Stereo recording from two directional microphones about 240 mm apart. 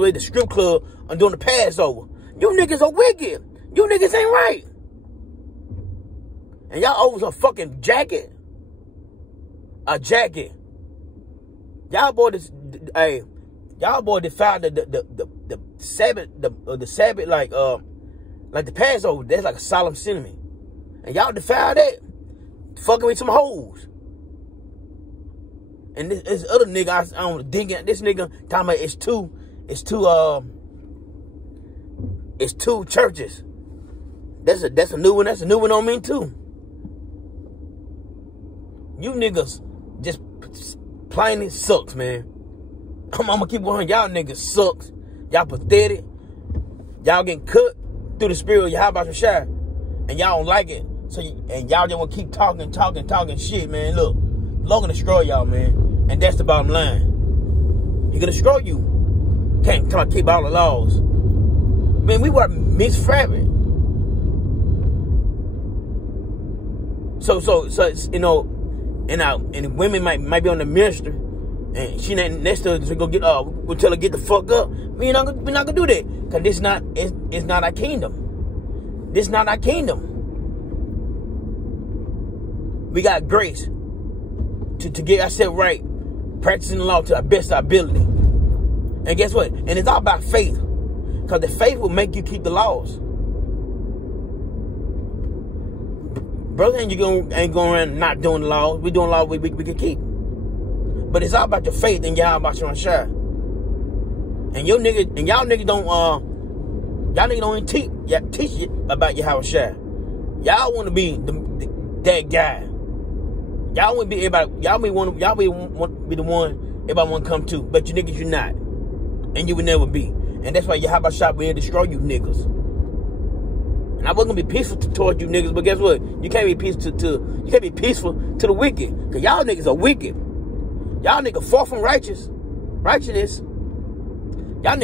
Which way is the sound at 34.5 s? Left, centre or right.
Centre.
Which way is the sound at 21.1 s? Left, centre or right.
Centre.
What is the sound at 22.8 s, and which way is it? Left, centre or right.
Speech, centre.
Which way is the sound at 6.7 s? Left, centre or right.
Centre.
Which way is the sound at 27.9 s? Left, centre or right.
Centre.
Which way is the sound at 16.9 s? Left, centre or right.
Centre.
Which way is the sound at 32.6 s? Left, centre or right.
Centre.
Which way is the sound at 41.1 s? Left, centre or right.
Centre.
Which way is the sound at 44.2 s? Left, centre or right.
Left.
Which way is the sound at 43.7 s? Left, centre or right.
Centre.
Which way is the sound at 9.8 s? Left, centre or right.
Centre.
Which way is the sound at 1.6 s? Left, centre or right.
Centre.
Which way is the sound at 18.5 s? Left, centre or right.
Centre.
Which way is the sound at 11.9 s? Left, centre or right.
Centre.